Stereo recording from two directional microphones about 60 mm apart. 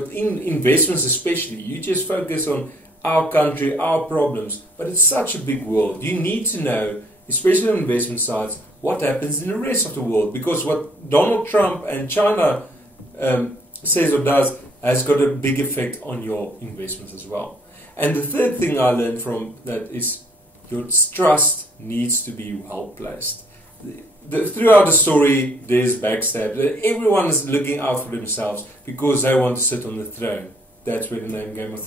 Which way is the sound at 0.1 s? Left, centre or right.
Left.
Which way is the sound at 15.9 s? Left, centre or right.
Left.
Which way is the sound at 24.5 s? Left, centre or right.
Left.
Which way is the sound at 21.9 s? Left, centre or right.
Left.